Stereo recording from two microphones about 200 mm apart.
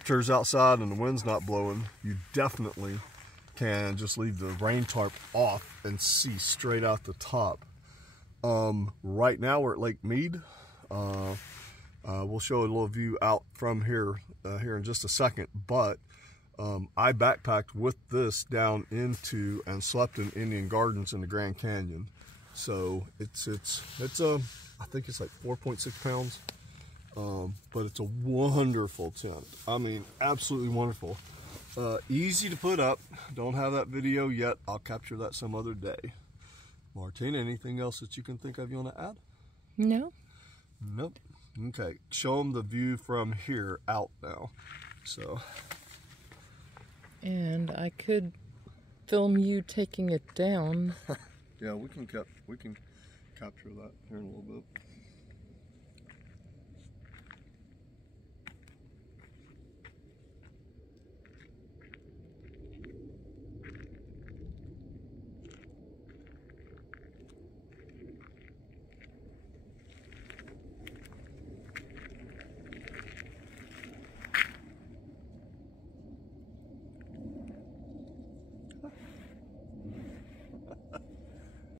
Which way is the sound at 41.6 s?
20° right (ahead or behind).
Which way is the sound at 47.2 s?
40° right (ahead or behind).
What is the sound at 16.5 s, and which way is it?
Speech, 20° right (ahead or behind).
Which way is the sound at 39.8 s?
40° right (ahead or behind).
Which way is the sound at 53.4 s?
5° right (ahead or behind).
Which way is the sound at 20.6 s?
15° right (ahead or behind).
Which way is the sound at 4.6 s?
20° right (ahead or behind).